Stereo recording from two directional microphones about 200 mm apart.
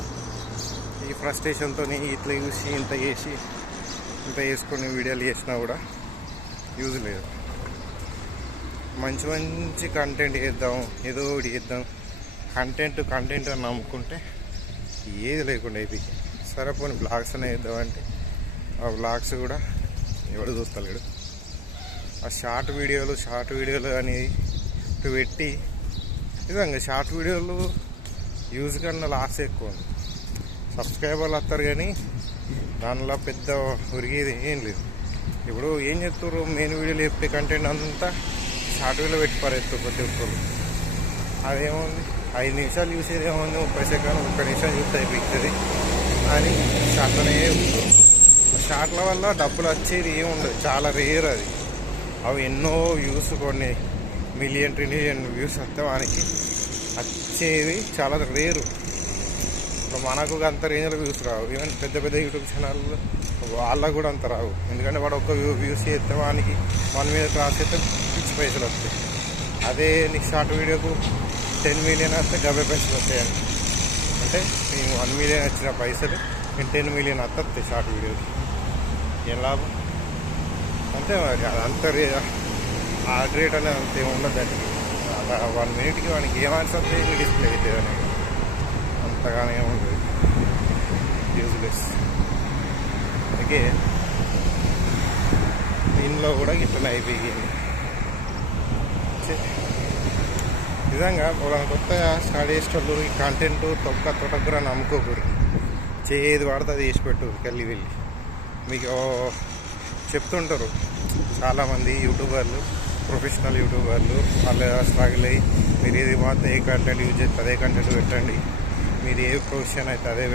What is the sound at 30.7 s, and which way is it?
Speech, 15° right (ahead or behind).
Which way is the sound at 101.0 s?
10° right (ahead or behind).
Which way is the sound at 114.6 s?
10° right (ahead or behind).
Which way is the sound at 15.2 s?
15° right (ahead or behind).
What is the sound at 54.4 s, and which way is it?
Speech, 10° right (ahead or behind).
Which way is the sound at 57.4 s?
10° right (ahead or behind).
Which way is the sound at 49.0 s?
10° right (ahead or behind).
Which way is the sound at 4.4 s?
10° right (ahead or behind).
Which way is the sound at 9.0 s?
10° right (ahead or behind).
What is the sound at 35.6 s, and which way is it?
Speech, 10° right (ahead or behind).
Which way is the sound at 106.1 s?
10° right (ahead or behind).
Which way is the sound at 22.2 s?
10° right (ahead or behind).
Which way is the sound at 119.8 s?
10° right (ahead or behind).